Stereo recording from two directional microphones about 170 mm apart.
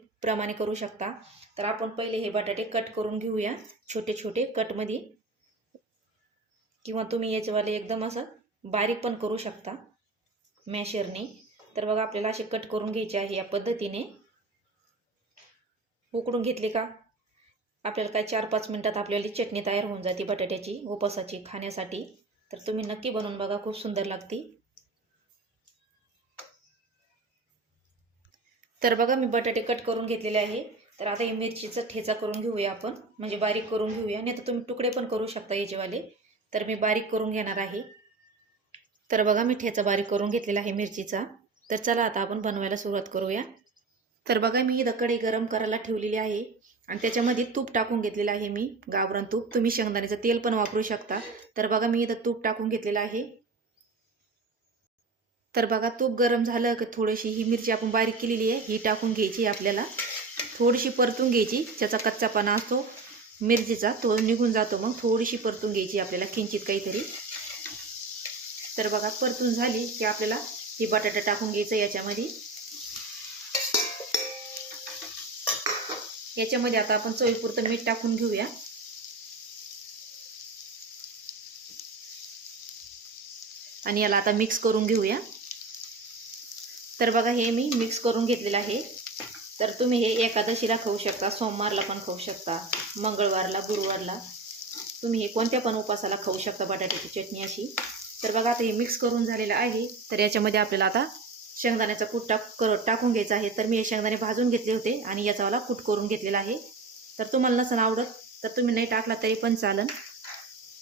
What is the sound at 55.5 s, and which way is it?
A woman's voice, 60° right (ahead or behind).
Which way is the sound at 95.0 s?
40° right (ahead or behind).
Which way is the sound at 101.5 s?
50° right (ahead or behind).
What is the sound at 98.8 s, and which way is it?
Speech, 60° right (ahead or behind).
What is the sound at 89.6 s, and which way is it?
Speech, 35° right (ahead or behind).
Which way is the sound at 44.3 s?
65° right (ahead or behind).